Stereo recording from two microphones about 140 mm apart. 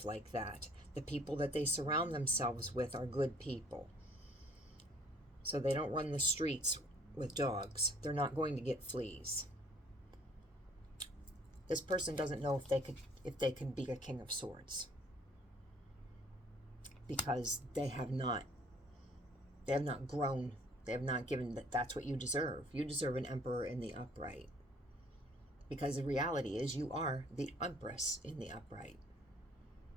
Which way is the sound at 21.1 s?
60° left (ahead or behind).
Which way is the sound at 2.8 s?
35° right (ahead or behind).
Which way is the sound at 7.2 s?
30° right (ahead or behind).